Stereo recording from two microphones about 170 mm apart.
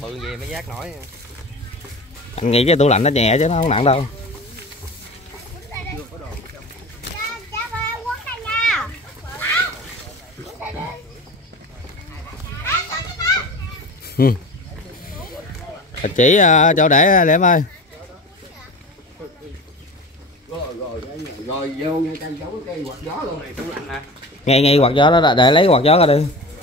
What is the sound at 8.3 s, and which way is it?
Children playing, 5° left (ahead or behind).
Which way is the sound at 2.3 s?
40° left (ahead or behind).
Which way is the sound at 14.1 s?
60° left (ahead or behind).